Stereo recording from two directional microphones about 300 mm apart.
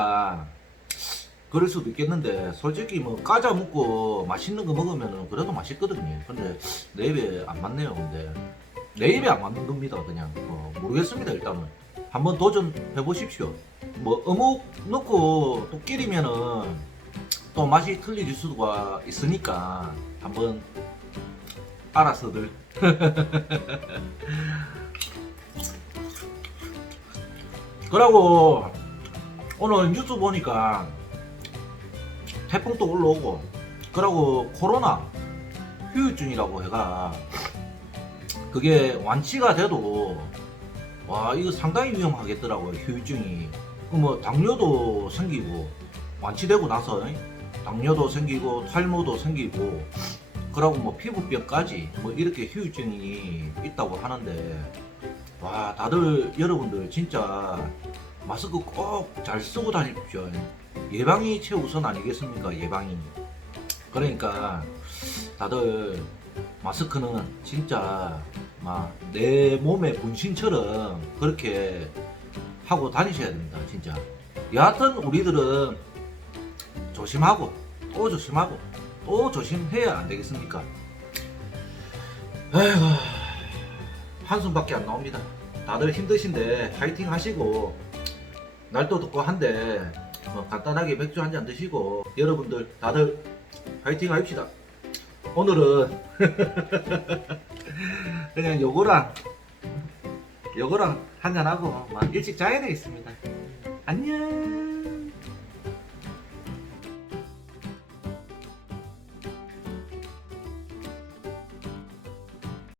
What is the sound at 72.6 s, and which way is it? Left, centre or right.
A man's voice, centre.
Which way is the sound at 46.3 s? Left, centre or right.
Centre.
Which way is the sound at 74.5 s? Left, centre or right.
Centre.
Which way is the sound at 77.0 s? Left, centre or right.
Centre.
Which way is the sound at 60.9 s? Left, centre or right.
Centre.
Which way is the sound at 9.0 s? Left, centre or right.
Centre.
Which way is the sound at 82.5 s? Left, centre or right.
Centre.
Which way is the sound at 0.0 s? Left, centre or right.
Centre.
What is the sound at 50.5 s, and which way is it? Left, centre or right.
Speech, centre.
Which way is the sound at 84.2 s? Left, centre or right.
Centre.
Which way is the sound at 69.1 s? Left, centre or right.
Centre.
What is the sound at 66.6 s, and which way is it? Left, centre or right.
Speech, centre.